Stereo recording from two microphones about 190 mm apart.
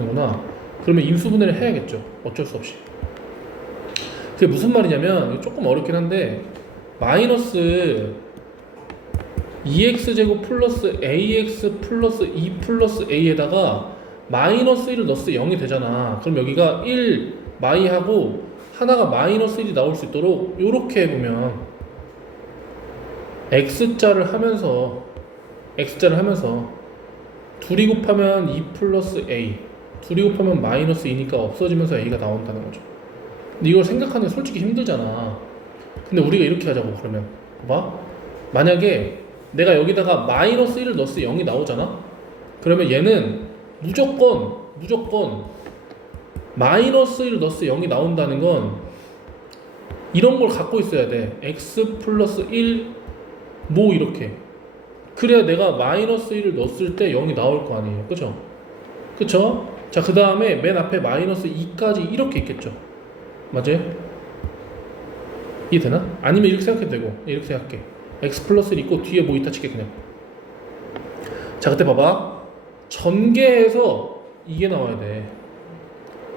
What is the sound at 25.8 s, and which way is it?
A man's voice, 50° right (ahead or behind).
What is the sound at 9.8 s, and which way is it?
A man's voice, 55° right (ahead or behind).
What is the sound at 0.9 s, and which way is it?
A man's voice, 45° right (ahead or behind).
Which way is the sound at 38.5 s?
50° right (ahead or behind).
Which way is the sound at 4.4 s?
50° right (ahead or behind).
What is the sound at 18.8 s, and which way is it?
A man's voice, 50° right (ahead or behind).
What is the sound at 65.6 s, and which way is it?
A man's voice, 50° right (ahead or behind).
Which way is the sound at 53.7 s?
45° right (ahead or behind).